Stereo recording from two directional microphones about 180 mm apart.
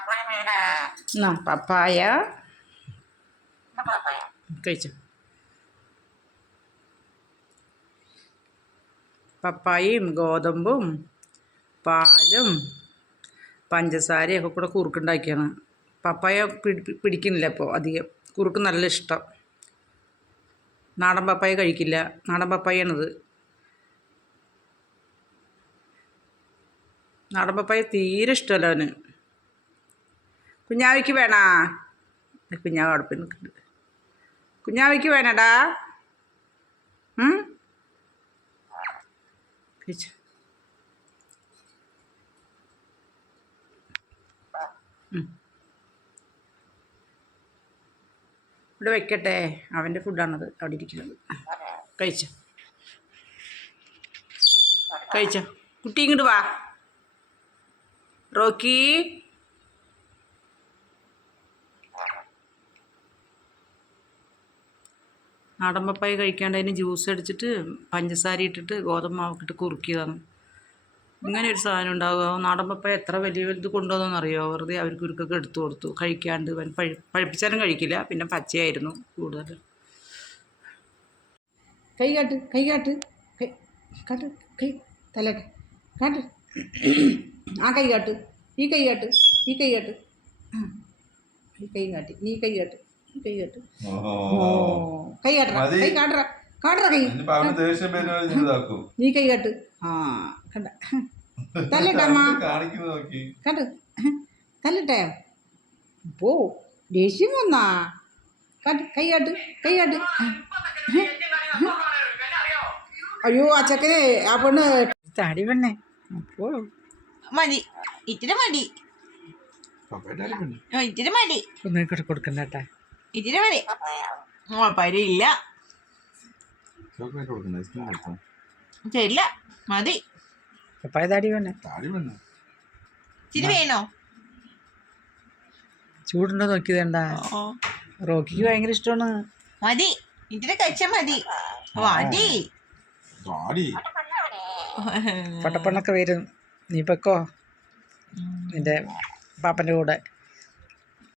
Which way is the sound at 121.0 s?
35° left (ahead or behind).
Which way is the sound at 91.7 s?
20° right (ahead or behind).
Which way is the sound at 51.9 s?
5° left (ahead or behind).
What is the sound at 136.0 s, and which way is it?
Speech, 5° right (ahead or behind).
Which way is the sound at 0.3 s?
10° left (ahead or behind).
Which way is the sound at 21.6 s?
Centre (ahead or behind).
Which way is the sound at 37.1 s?
10° right (ahead or behind).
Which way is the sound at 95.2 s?
25° right (ahead or behind).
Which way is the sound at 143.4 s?
25° right (ahead or behind).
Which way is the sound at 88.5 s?
25° right (ahead or behind).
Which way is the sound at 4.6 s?
Centre (ahead or behind).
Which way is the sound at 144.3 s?
Centre (ahead or behind).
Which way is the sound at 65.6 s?
5° left (ahead or behind).